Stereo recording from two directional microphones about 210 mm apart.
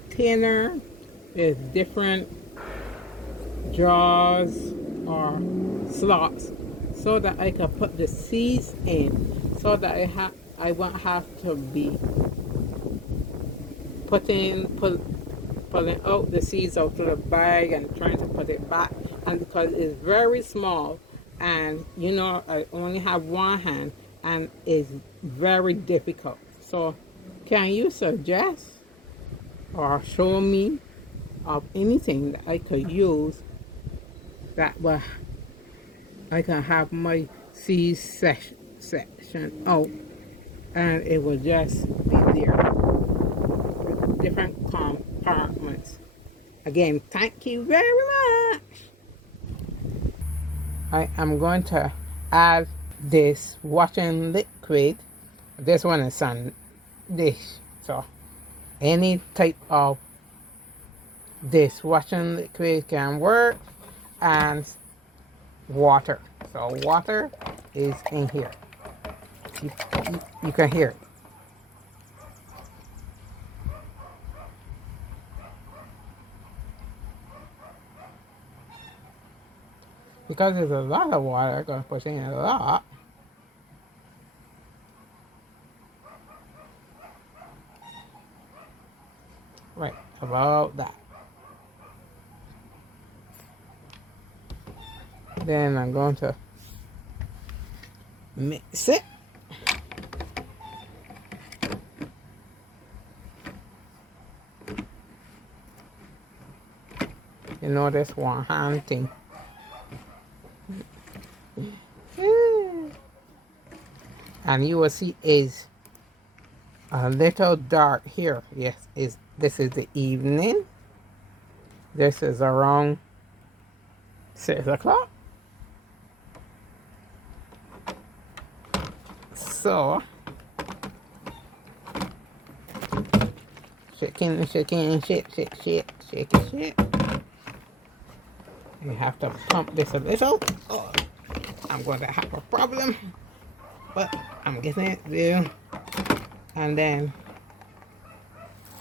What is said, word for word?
Thinner, there's different jars or slots so that I can put the seeds in, so that I have I won't have to be putting pull, pulling out the seeds out of the bag and trying to put it back, and because it's very small and you know I only have one hand and it's very difficult. So can you suggest or show me of anything that I could use that will I can have my seed section section out and it will just be there with different compartments? Again, thank you very much. I am going to add this washing liquid. This one is on dish, so any type of dishwashing liquid can work, and water. So water is in here. You, you, you can hear it. Because there's a lot of water, I'm going to put in a lot. Right, about that. Then I'm going to mix it. You know this one hand thing. And you will see is a little dark here. Yes, is this is the evening. This is around six o'clock. So shaking, shaking, shake, shake, shake, shake, shake. You have to pump this a little. Oh, I'm going to have a problem, but I'm getting it there. And then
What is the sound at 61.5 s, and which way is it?
Speech, 20° right (ahead or behind).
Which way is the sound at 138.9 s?
30° right (ahead or behind).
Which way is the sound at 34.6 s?
45° left (ahead or behind).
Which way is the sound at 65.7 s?
20° right (ahead or behind).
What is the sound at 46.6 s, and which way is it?
Speech, 40° left (ahead or behind).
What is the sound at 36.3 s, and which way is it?
Speech, 45° left (ahead or behind).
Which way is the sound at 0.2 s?
35° left (ahead or behind).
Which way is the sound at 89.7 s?
25° right (ahead or behind).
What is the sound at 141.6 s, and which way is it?
Speech, 35° right (ahead or behind).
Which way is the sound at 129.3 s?
20° right (ahead or behind).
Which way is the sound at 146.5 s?
35° right (ahead or behind).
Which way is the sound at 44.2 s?
40° left (ahead or behind).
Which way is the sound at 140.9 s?
5° right (ahead or behind).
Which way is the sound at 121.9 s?
20° right (ahead or behind).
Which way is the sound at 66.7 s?
5° right (ahead or behind).